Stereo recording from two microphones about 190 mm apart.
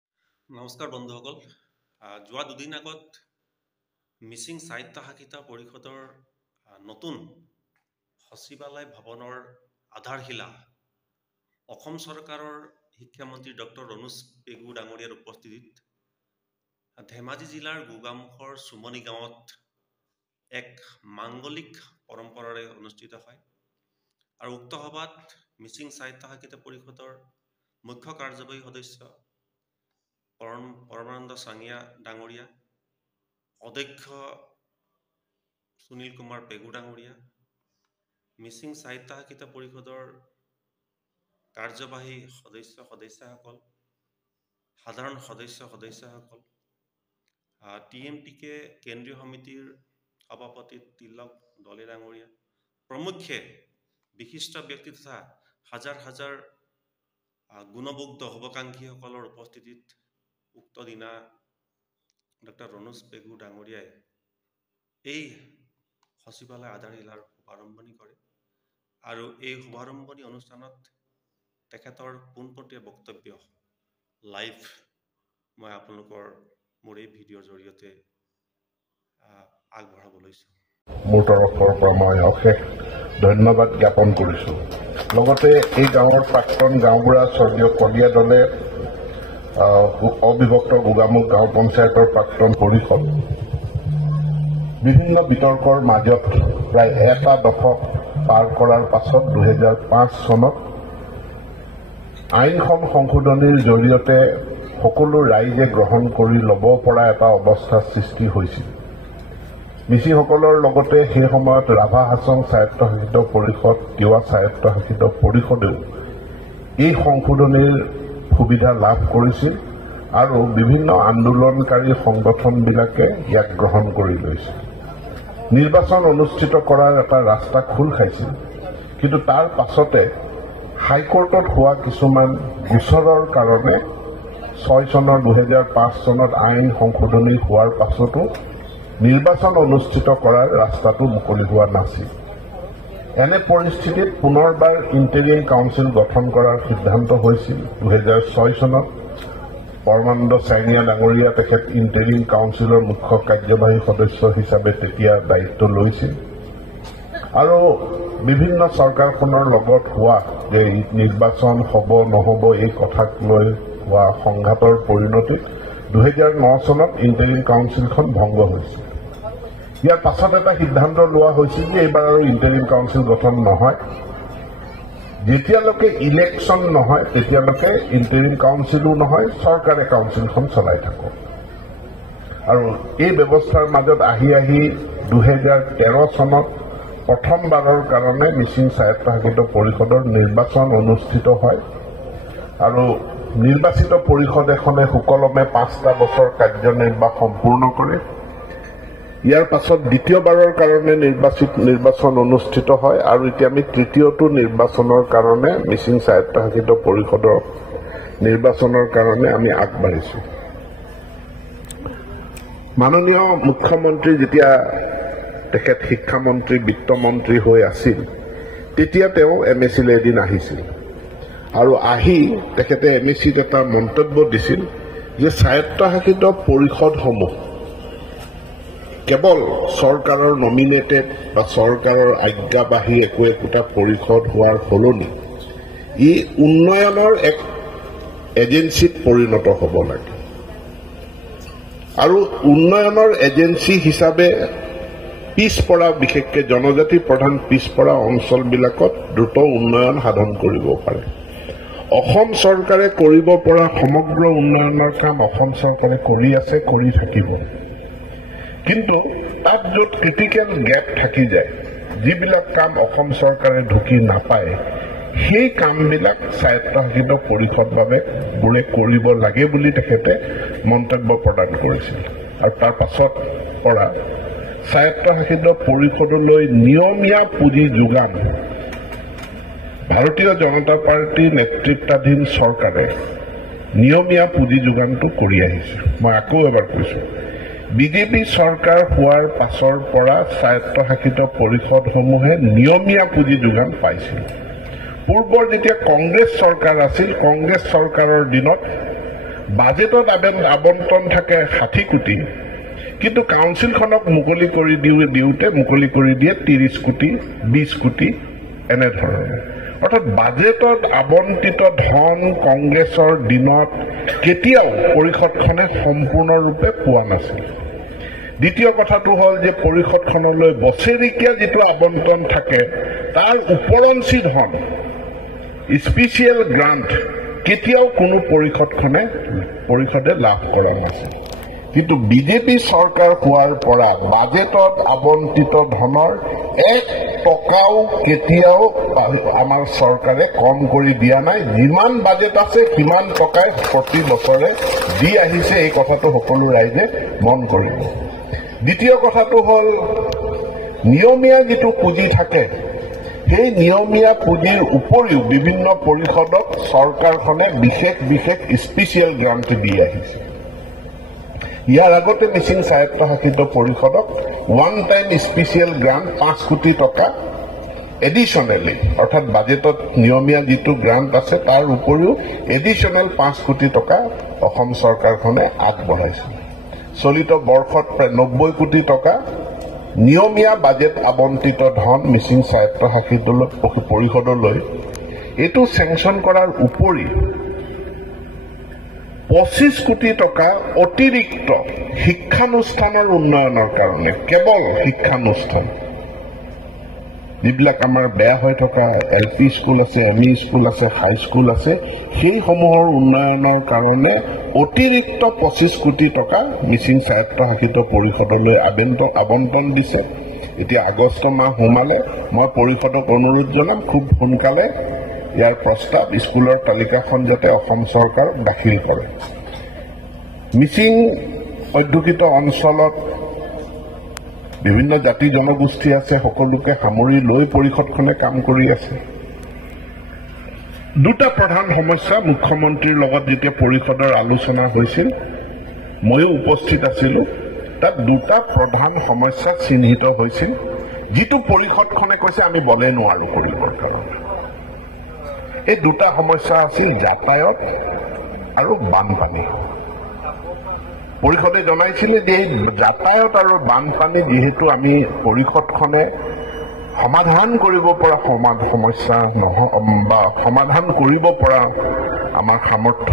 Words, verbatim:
নমস্কাৰ বন্ধুসকল, যোৱা দুদিন আগত মিচিং সাহিত্য শাখিতা পৰিষদৰ নতুন সচিবালয় ভৱনৰ আধাৰশিলা অসম চৰকাৰৰ শিক্ষামন্ত্ৰী ডক্টৰ ৰণোজ পেগু ডাঙৰীয়াৰ উপস্থিতিত ধেমাজি জিলাৰ গোগামুখৰ সুমনি গাঁৱত এক মাংগলিক পৰম্পৰাৰে অনুষ্ঠিত হয়। আৰু উক্ত সভাত মিচিং সাহিত্য শাখিতা পৰিষদৰ মুখ্য কাৰ্যবাহী সদস্য পৰমানন্দ চাঙিয়া ডাঙৰীয়া, অধ্যক্ষ সুনীল কুমাৰ পেগু ডাঙৰীয়া, মিচিং সাহিত্য শাখিতা পৰিষদৰ কাৰ্যবাহী সদস্য সদস্যসকল, সাধাৰণ সদস্য সদস্যসকল, টি এম পি কে কেন্দ্ৰীয় সমিতিৰ সভাপতি তিলক দলে ডাঙৰীয়া প্ৰমুখ্যে বিশিষ্ট ব্যক্তি তথা হাজাৰ হাজাৰ গুণবুদ্ধ শুভাকাংক্ষীসকলৰ উপস্থিতিত উক্ত দিনা ডক্টৰ ৰণোজ পেগু ডাঙৰীয়াই এই সচিবালয় আধাৰশিলাৰ শুভাৰম্ভণি কৰে। আৰু এই শুভাৰম্ভণি অনুষ্ঠানত তেখেতৰ পোনপটীয়া বক্তব্য লাইভ মই আপোনালোকৰ মোৰ এই ভিডিঅ'ৰ জৰিয়তে আগবঢ়াব লৈছোঁ। মোৰ তৰফৰ পৰা মই অশেষ ধন্যবাদ জ্ঞাপন কৰিছোঁ। লগতে এই গাঁৱৰ প্ৰাক্তন গাঁওবুঢ়া স্বৰ্গীয় কলীয়া দলে অবিভক্ত গোগামুখ গাঁও পঞ্চায়তৰ প্ৰাক্তন পৰিষদ বিভিন্ন বিতৰ্কৰ মাজত প্ৰায় এটা দশক পাৰ কৰাৰ পাছত দুহেজাৰ পাঁচ চনত আইনখন সংশোধনীৰ জৰিয়তে সকলো ৰাইজে গ্ৰহণ কৰি ল'ব পৰা এটা অৱস্থাৰ সৃষ্টি হৈছিল। মিচিংসকলৰ লগতে সেই সময়ত ৰাভা হাছং স্বায়ত্তশাসিত পৰিষদ, তিৱা স্বায়ত্তশাসিত পৰিষদেও এই সংশোধনীৰ সুবিধা লাভ কৰিছিল আৰু বিভিন্ন আন্দোলনকাৰী সংগঠনবিলাকে ইয়াক গ্ৰহণ কৰি লৈছিল। নিৰ্বাচন অনুষ্ঠিত কৰাৰ এটা ৰাস্তা খোল খাইছিল, কিন্তু তাৰ পাছতে হাইকোৰ্টত হোৱা কিছুমান গোচৰৰ কাৰণে ছয় চনৰ দুহেজাৰ পাঁচ চনত আইন সংশোধনী হোৱাৰ পাছতো নিৰ্বাচন অনুষ্ঠিত কৰাৰ ৰাস্তাটো মুকলি হোৱা নাছিল। এনে পৰিস্থিতিত পুনৰবাৰ ইণ্টেৰিম কাউন্সিল গঠন কৰাৰ সিদ্ধান্ত হৈছিল। দুহেজাৰ ছয় চনত পৰমানন্দ চাঙিয়া ডাঙৰীয়া তেখেত ইণ্টেৰিম কাউন্সিলৰ মুখ্য কাৰ্যবাহী সদস্য হিচাপে তেতিয়া দায়িত্ব লৈছিল। আৰু বিভিন্ন চৰকাৰখনৰ লগত হোৱা যে নিৰ্বাচন হ'ব নহ'ব এই কথাক লৈ হোৱা সংঘাতৰ পৰিণতিত দুহেজাৰ ন চনত ইণ্টেৰিম কাউন্সিলখন ভংগ হৈছিল। ইয়াৰ পাছত এটা সিদ্ধান্ত লোৱা হৈছিল যে এইবাৰ আৰু ইণ্টাৰিম কাউন্সিল গঠন নহয়, যেতিয়ালৈকে ইলেকশ্যন নহয় তেতিয়ালৈকে ইণ্টাৰিম কাউন্সিলো নহয়, চৰকাৰে কাউন্সিলখন চলাই থাকক। আৰু এই ব্যৱস্থাৰ মাজত আহি আহি দুহেজাৰ তেৰ চনত প্ৰথমবাৰৰ কাৰণে মিচিং স্বায়ত্তশাসিত পৰিষদৰ নিৰ্বাচন অনুষ্ঠিত হয়। আৰু নিৰ্বাচিত পৰিষদ এখনে সুকলমে পাঁচটা বছৰ কাৰ্যনিৰ্বাহ সম্পূৰ্ণ কৰে। ইয়াৰ পাছত দ্বিতীয়বাৰৰ কাৰণে নিৰ্বাচিত নিৰ্বাচন অনুষ্ঠিত হয় আৰু এতিয়া আমি তৃতীয়টো নিৰ্বাচনৰ কাৰণে মিচিং স্বায়ত্তশাসিত পৰিষদৰ নিৰ্বাচনৰ কাৰণে আমি আগবাঢ়িছোঁ। মাননীয় মুখ্যমন্ত্ৰী যেতিয়া তেখেত শিক্ষামন্ত্ৰী বিত্তমন্ত্ৰী হৈ আছিল তেতিয়া তেওঁ এম এ চিলৈ এদিন আহিছিল আৰু আহি তেখেতে এম এ চিত এটা মন্তব্য দিছিল যে স্বায়ত্তশাসিত পৰিষদসমূহ কেৱল চৰকাৰৰ নমিনেটেড বা চৰকাৰৰ আজ্ঞাবাহী একো একোটা পৰিষদ হোৱাৰ সলনি ই উন্নয়নৰ এক এজেঞ্চিত পৰিণত হ'ব লাগে। আৰু উন্নয়নৰ এজেন্সি হিচাপে পিছপৰা বিশেষকৈ জনজাতি প্ৰধান পিছপৰা অঞ্চলবিলাকত দ্ৰুত উন্নয়ন সাধন কৰিব পাৰে। অসম চৰকাৰে কৰিব পৰা সমগ্ৰ উন্নয়নৰ কাম অসম চৰকাৰে কৰি আছে, কৰি থাকিব। কিন্তু তাত য'ত ক্ৰিটিকেল গেপ থাকি যায়, যিবিলাক কাম অসম চৰকাৰে ঢুকি নাপায়, সেই কামবিলাক স্বায়ত্তশাসিত পৰিষদবোৰে কৰিব লাগে বুলি তেখেতে মন্তব্য প্ৰদান কৰিছিল। আৰু তাৰ পাছত পৰা স্বায়ত্তশাসিত পৰিষদলৈ নিয়মীয়া পুঁজি যোগান ভাৰতীয় জনতা পাৰ্টী নেতৃত্বাধীন চৰকাৰে নিয়মীয়া পুঁজি যোগানটো কৰি আহিছে। মই আকৌ এবাৰ কৈছোঁ, বিজেপি চৰকাৰ হোৱাৰ পাছৰ পৰা স্বায়ত্তশাসিত পৰিষদসমূহে নিয়মীয়া পুঁজি যোগান পাইছিল। পূৰ্বৰ যেতিয়া কংগ্ৰেছ চৰকাৰ আছিল, কংগ্ৰেছ চৰকাৰৰ দিনত বাজেটত আবণ্টন থাকে ষাঠি কোটি, কিন্তু কাউন্সিলখনক মুকলি কৰি দিওঁ দিওঁতে মুকলি কৰি দিয়ে ত্ৰিশ কোটি, বিশ কোটি এনেধৰণে। অৰ্থাৎ বাজেটত আবণ্টিত ধন কংগ্ৰেছৰ দিনত কেতিয়াও পৰিষদখনে সম্পূৰ্ণৰূপে পোৱা নাছিল। দ্বিতীয় কথাটো হ'ল যে পৰিষদখনলৈ বছৰেকীয়া যিটো আবণ্টন থাকে, তাৰ ওপৰঞ্চি ধন স্পেচিয়েল গ্ৰাণ্ট কেতিয়াও কোনো পৰিষদখনে পৰিষদে লাভ কৰা নাছিল। কিন্তু বিজেপি চৰকাৰ হোৱাৰ পৰা বাজেটত আবণ্টিত ধনৰ এক টকাও কেতিয়াও আমাৰ চৰকাৰে কম কৰি দিয়া নাই। যিমান বাজেট আছে সিমান টকাই প্ৰতি বছৰে দি আহিছে, এই কথাটো সকলো ৰাইজে মন কৰিব। দ্বিতীয় কথাটো হ'ল নিয়মীয়া যিটো পুঁজি থাকে, সেই নিয়মীয়া পুঁজিৰ উপৰিও বিভিন্ন পৰিষদত চৰকাৰখনে বিশেষ বিশেষ স্পেচিয়েল গ্ৰাণ্ট দি আহিছে। ইয়াৰ আগতে মিচিং স্বায়ত্তশাসিত পৰিষদক ওৱান টাইম স্পেচিয়েল গ্ৰাণ্ট পাঁচ কোটি টকা এডিশ্যনেলি, অৰ্থাৎ বাজেটত নিয়মীয়া যিটো গ্ৰাণ্ট আছে তাৰ উপৰিও এডিশ্যনেল পাঁচ কোটি টকা অসম চৰকাৰখনে আগবঢ়াইছে। চলিত বৰ্ষত প্ৰায় নব্বৈ কোটি টকা নিয়মীয়া বাজেট আবণ্টিত ধন মিচিং স্বায়ত্তশাসিত পৰিষদলৈ এইটো চেংচন কৰাৰ উপৰি পঁচিছ কোটি টকা অতিৰিক্ত শিক্ষানুষ্ঠানৰ উন্নয়নৰ কাৰণে, কেৱল শিক্ষানুষ্ঠান যিবিলাক আমাৰ বেয়া হৈ থকা এল পি স্কুল আছে, এম ই স্কুল আছে, হাইস্কুল আছে, সেইসমূহৰ উন্নয়নৰ কাৰণে অতিৰিক্ত পঁচিছ কোটি টকা মিচিং স্বায়ত্তশাসিত পৰিষদলৈ আবণ্টন দিছে। এতিয়া আগষ্ট মাহ সোমালে, মই পৰিষদক অনুৰোধ জনাম খুব সোনকালে ইয়াৰ প্ৰস্তাৱ স্কুলৰ তালিকাখন যাতে অসম চৰকাৰক দাখিল কৰে। মিচিং অধ্যুষিত অঞ্চলত বিভিন্ন জাতি জনগোষ্ঠী আছে, সকলোকে সামৰি লৈ পৰিষদখনে কাম কৰি আছে। দুটা প্ৰধান সমস্যা মুখ্যমন্ত্ৰীৰ লগত যেতিয়া পৰিষদৰ আলোচনা হৈছিল, ময়ো উপস্থিত আছিলোঁ, তাত দুটা প্ৰধান সমস্যা চিহ্নিত হৈছিল, যিটো পৰিষদখনে কৈছে আমি বলে নোৱাৰো কৰিবৰ কাৰণে। এই দুটা সমস্যা আছিল যাতায়াত আৰু বানপানী। পৰিষদে জনাইছিলে যে এই যাতায়াত আৰু বানপানী যিহেতু আমি পৰিষদখনে সমাধান কৰিব পৰা সমস্যা নহয় বা সমাধান কৰিব পৰা আমাৰ সামৰ্থ্য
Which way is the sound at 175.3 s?
35° right (ahead or behind).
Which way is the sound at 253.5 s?
50° right (ahead or behind).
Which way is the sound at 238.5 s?
Centre (ahead or behind).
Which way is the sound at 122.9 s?
35° right (ahead or behind).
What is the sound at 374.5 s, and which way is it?
A man's voice, 45° right (ahead or behind).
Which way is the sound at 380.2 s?
45° right (ahead or behind).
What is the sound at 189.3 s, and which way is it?
A man's voice, 35° right (ahead or behind).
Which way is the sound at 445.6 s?
45° right (ahead or behind).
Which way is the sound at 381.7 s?
35° right (ahead or behind).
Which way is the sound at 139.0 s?
35° right (ahead or behind).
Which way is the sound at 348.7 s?
50° right (ahead or behind).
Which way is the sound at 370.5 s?
50° right (ahead or behind).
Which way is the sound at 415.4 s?
50° right (ahead or behind).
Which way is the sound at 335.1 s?
45° right (ahead or behind).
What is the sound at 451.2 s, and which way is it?
Speech, 35° right (ahead or behind).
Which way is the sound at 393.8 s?
45° right (ahead or behind).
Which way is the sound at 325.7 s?
45° right (ahead or behind).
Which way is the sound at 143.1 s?
35° right (ahead or behind).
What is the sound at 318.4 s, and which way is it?
A man's voice, 45° right (ahead or behind).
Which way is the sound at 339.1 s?
50° right (ahead or behind).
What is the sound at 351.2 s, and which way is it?
A man's voice, 45° right (ahead or behind).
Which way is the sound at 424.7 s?
45° right (ahead or behind).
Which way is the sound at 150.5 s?
35° right (ahead or behind).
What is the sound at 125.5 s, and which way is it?
A man's voice, 30° right (ahead or behind).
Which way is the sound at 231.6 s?
25° right (ahead or behind).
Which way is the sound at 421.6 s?
50° right (ahead or behind).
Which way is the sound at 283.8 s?
45° right (ahead or behind).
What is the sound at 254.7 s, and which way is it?
A man's voice, 40° right (ahead or behind).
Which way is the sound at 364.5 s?
50° right (ahead or behind).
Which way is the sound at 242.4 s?
Centre (ahead or behind).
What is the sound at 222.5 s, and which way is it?
A man's voice, 30° right (ahead or behind).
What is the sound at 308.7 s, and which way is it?
A man's voice, 45° right (ahead or behind).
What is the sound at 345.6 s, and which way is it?
A man's voice, 45° right (ahead or behind).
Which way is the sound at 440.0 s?
45° right (ahead or behind).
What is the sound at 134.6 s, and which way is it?
A man's voice, 30° right (ahead or behind).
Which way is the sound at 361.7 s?
45° right (ahead or behind).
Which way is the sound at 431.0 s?
45° right (ahead or behind).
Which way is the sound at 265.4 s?
50° right (ahead or behind).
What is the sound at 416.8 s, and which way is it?
A man's voice, 50° right (ahead or behind).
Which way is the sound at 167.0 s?
30° right (ahead or behind).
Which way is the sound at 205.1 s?
5° left (ahead or behind).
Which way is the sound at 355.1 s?
50° right (ahead or behind).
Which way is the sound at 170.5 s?
35° right (ahead or behind).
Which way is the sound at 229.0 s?
35° right (ahead or behind).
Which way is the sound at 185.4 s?
35° right (ahead or behind).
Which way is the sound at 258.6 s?
45° right (ahead or behind).